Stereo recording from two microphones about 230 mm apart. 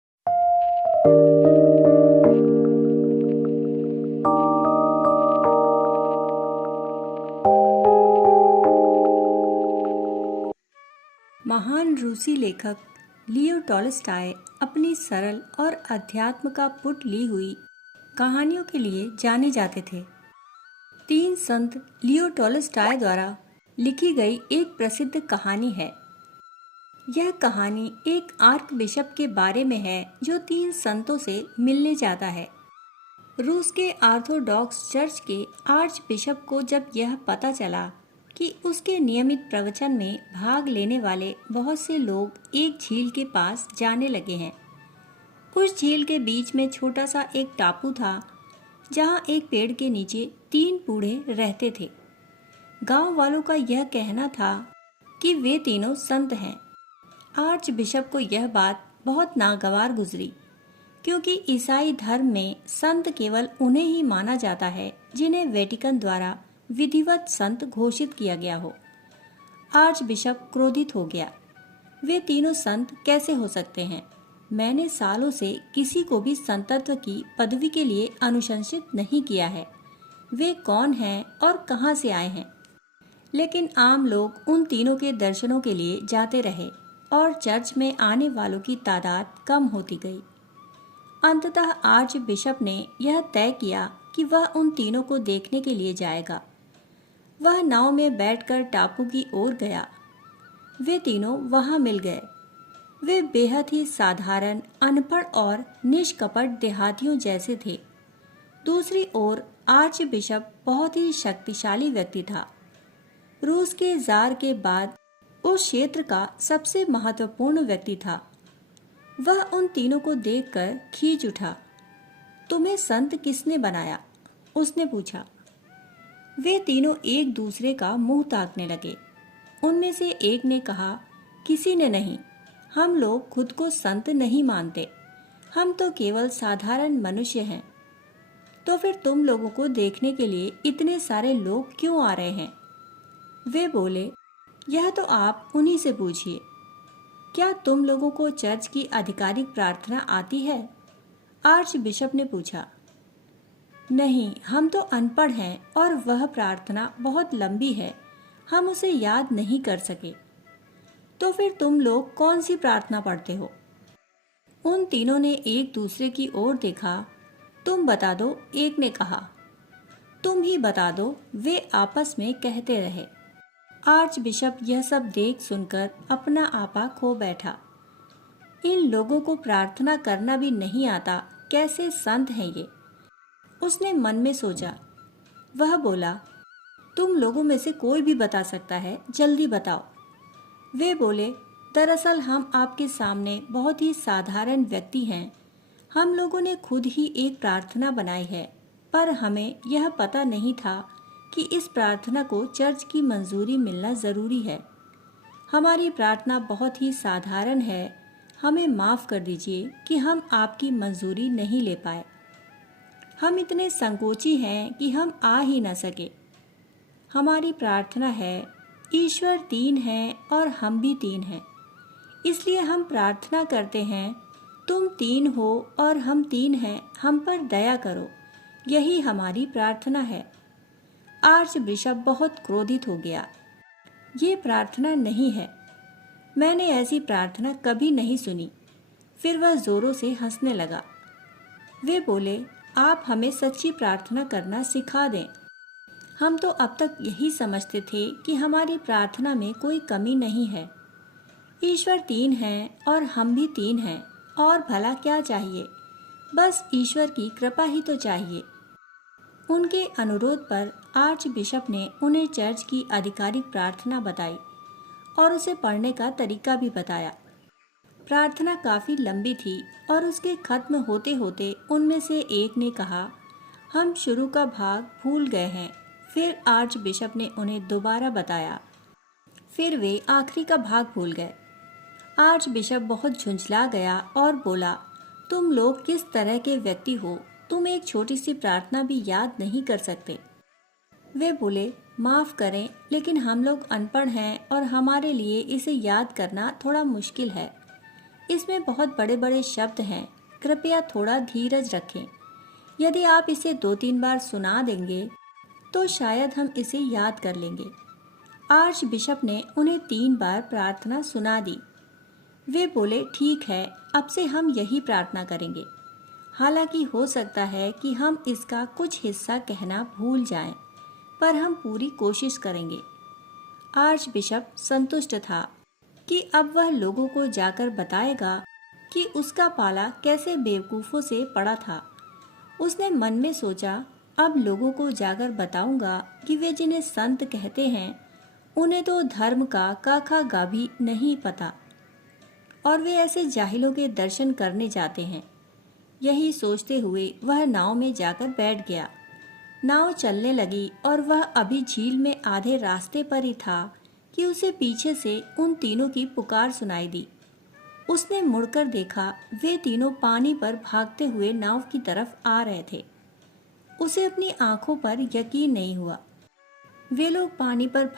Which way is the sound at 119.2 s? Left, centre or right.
Left.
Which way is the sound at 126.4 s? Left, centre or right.
Left.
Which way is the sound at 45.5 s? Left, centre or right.
Left.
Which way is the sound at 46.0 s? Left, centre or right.
Left.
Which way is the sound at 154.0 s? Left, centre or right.
Left.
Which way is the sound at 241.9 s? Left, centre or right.
Left.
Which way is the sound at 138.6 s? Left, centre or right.
Left.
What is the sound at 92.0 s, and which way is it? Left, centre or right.
Speech, left.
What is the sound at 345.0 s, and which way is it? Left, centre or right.
A woman's voice, left.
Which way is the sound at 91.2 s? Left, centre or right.
Left.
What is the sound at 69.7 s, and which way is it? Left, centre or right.
Speech, left.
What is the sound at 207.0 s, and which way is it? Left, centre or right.
A woman's voice, left.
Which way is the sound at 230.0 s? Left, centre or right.
Left.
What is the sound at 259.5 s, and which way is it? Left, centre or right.
Speech, left.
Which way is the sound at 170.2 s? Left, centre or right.
Left.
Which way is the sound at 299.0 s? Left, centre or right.
Left.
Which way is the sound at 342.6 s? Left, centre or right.
Left.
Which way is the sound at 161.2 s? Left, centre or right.
Left.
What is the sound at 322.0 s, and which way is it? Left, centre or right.
A woman's voice, left.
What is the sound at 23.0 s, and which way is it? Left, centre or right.
Speech, left.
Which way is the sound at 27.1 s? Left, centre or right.
Left.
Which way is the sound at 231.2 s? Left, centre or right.
Left.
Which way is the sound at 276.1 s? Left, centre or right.
Left.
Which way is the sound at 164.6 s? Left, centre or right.
Left.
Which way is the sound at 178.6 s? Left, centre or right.
Left.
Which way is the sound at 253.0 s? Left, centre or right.
Left.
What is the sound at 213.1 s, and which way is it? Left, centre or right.
A woman's voice, left.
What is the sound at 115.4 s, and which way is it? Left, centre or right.
Speech, left.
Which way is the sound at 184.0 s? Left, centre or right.
Left.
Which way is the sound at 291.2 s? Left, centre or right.
Left.